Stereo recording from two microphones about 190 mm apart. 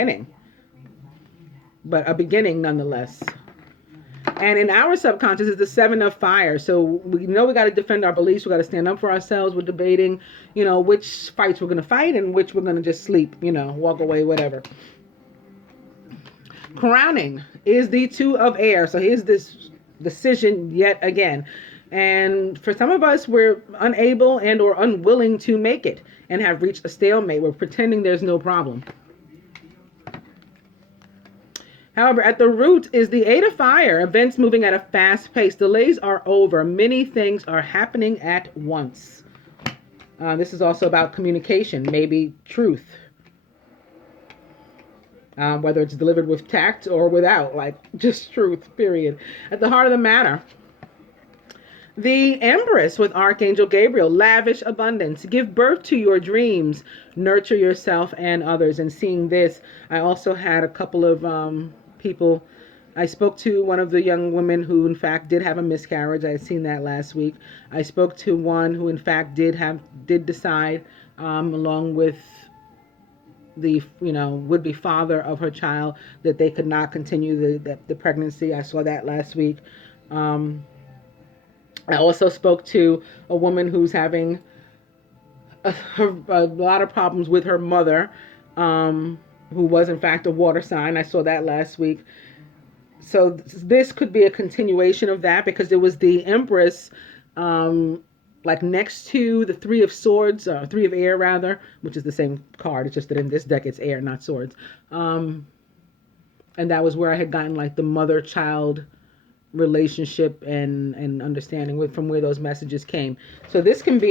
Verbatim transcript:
beginning, but a beginning nonetheless. And in our subconscious is the seven of fire. So we know we got to defend our beliefs. We got to stand up for ourselves. We're debating, you know, which fights we're going to fight and which we're going to just sleep, you know, walk away, whatever. Crowning is the two of air. So here's this decision yet again. And for some of us, we're unable and or unwilling to make it and have reached a stalemate. We're pretending there's no problem. However, at the root is the eight of fire, events moving at a fast pace. Delays are over. Many things are happening at once. Uh, this is also about communication, maybe truth. Um, whether it's delivered with tact or without, like just truth, period. At the heart of the matter, the Empress with Archangel Gabriel, lavish abundance. Give birth to your dreams, nurture yourself and others. And seeing this, I also had a couple of um, people. I spoke to one of the young women who, in fact, did have a miscarriage. I had seen that last week. I spoke to one who, in fact, did have did decide, um, along with the, you know, would-be father of her child, that they could not continue the the, the pregnancy. I saw that last week. Um, I also spoke to a woman who's having a, a lot of problems with her mother, um, who was in fact a water sign. I saw that last week. So this could be a continuation of that, because there was the Empress, um, like next to the Three of Swords, or Three of Air rather, which is the same card. It's just that in this deck it's air, not swords. Um, and that was where I had gotten like the mother-child relationship and and understanding with from where those messages came. So this can be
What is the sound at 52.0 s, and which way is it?
Speech, 45° left (ahead or behind).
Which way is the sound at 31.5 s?
45° left (ahead or behind).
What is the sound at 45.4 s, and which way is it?
Speech, 40° left (ahead or behind).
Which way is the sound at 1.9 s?
45° left (ahead or behind).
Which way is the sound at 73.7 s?
45° left (ahead or behind).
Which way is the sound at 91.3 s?
45° left (ahead or behind).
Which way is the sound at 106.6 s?
45° left (ahead or behind).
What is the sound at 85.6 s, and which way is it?
Speech, 45° left (ahead or behind).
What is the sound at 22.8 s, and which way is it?
Speech, 45° left (ahead or behind).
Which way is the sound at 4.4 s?
45° left (ahead or behind).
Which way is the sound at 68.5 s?
45° left (ahead or behind).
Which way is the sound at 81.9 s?
45° left (ahead or behind).